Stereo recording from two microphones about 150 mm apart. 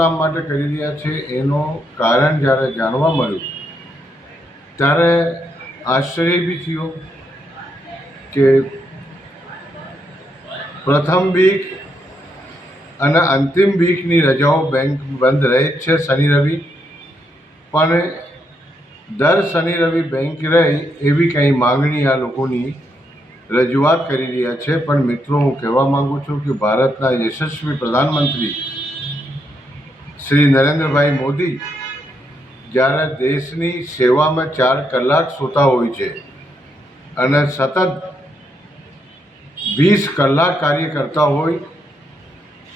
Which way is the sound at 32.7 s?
15° left (ahead or behind).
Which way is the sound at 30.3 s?
15° left (ahead or behind).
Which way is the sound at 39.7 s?
15° left (ahead or behind).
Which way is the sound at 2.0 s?
20° left (ahead or behind).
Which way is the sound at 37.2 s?
15° left (ahead or behind).